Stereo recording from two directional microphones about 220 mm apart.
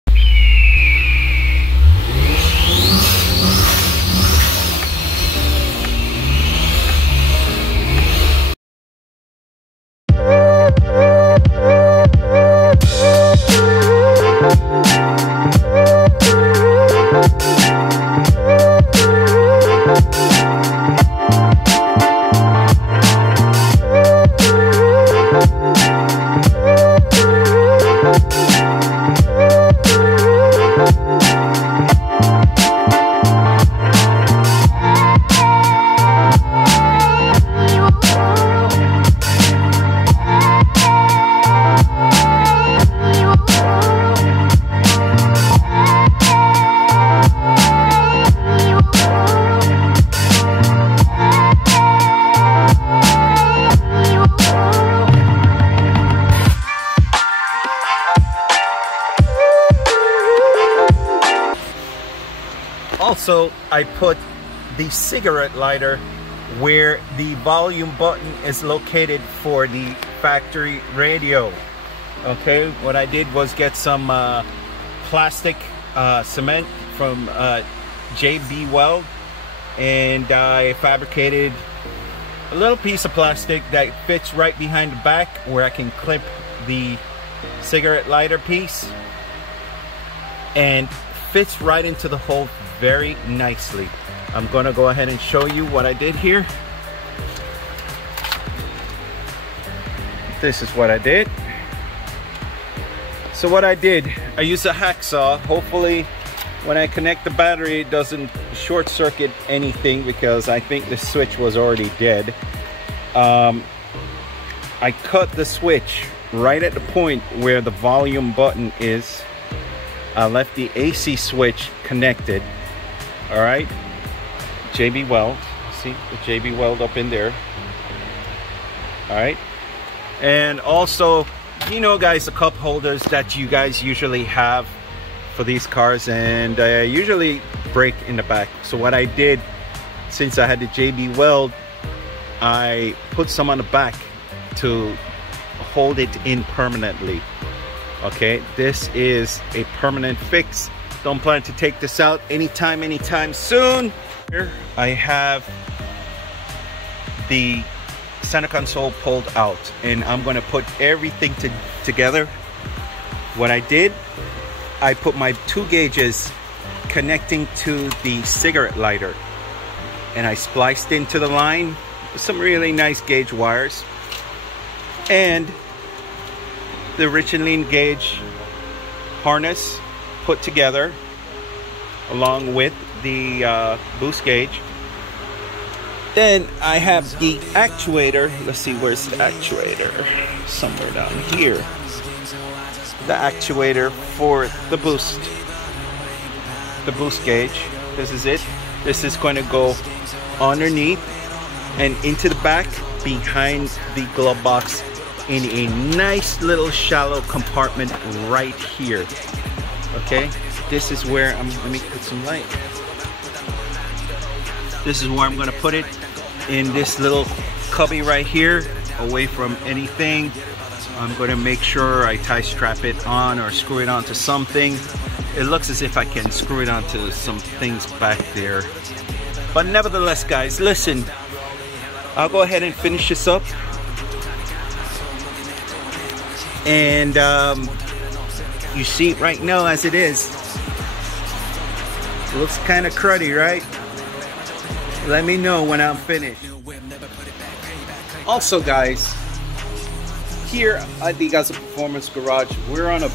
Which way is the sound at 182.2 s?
5° right (ahead or behind).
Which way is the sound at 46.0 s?
Centre (ahead or behind).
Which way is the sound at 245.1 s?
10° right (ahead or behind).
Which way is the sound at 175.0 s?
10° right (ahead or behind).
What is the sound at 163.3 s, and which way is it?
Speech, 10° right (ahead or behind).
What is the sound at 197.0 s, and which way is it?
Speech, 5° right (ahead or behind).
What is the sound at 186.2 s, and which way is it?
Speech, 20° right (ahead or behind).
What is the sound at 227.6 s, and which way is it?
Speech, 10° right (ahead or behind).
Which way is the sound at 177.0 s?
10° right (ahead or behind).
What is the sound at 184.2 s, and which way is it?
Speech, 5° right (ahead or behind).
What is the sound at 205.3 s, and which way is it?
Speech, 5° right (ahead or behind).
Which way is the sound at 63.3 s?
20° left (ahead or behind).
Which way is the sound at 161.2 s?
10° right (ahead or behind).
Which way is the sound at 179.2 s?
10° right (ahead or behind).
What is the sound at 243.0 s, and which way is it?
Speech, 15° right (ahead or behind).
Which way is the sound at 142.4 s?
15° right (ahead or behind).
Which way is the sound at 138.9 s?
10° right (ahead or behind).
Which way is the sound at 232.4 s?
10° right (ahead or behind).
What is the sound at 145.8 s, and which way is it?
Speech, 10° right (ahead or behind).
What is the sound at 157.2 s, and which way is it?
Speech, 10° right (ahead or behind).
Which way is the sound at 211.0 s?
Centre (ahead or behind).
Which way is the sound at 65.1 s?
15° left (ahead or behind).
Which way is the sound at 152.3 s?
15° right (ahead or behind).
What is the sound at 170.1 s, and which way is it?
Speech, 10° right (ahead or behind).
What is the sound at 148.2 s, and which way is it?
Speech, 10° right (ahead or behind).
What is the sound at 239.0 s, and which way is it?
Speech, centre (ahead or behind).